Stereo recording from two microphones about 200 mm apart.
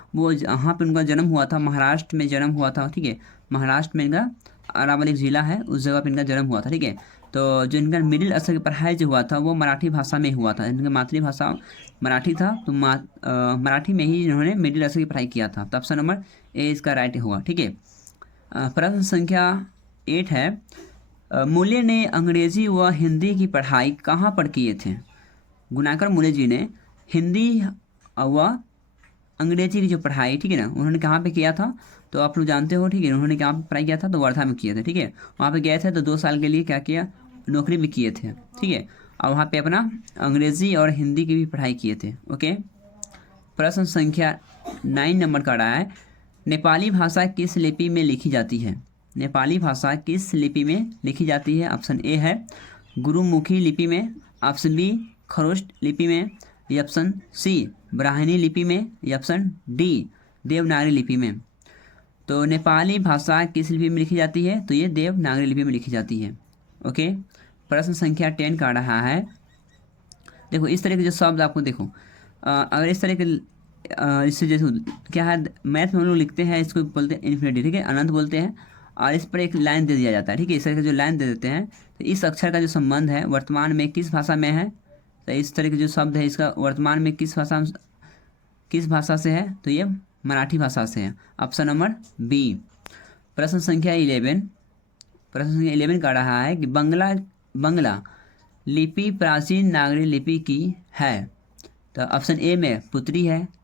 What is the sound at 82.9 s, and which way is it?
Speech, 55° left (ahead or behind).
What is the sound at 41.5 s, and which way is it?
Speech, 55° left (ahead or behind).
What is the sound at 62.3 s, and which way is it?
Speech, 55° left (ahead or behind).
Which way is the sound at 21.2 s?
55° left (ahead or behind).